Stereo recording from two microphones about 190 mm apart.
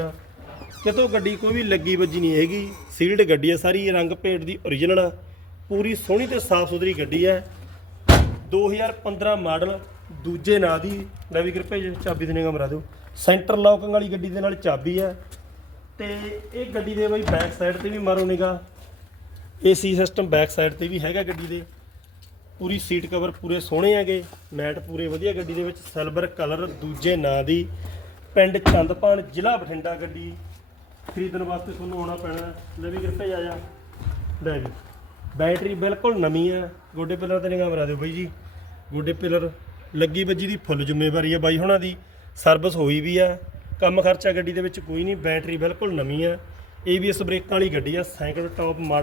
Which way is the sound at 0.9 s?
60° right (ahead or behind).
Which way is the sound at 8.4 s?
45° right (ahead or behind).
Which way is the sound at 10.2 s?
20° right (ahead or behind).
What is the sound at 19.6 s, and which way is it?
Speech, 35° left (ahead or behind).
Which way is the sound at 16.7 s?
15° right (ahead or behind).